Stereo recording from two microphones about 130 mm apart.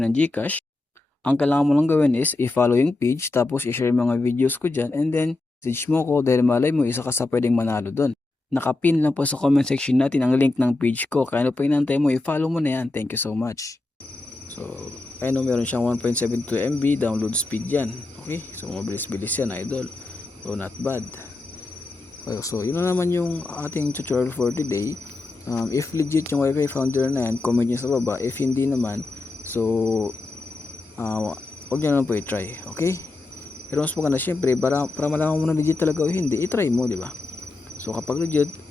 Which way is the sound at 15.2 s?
15° left (ahead or behind).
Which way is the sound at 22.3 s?
25° left (ahead or behind).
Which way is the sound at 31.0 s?
15° left (ahead or behind).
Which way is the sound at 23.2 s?
10° left (ahead or behind).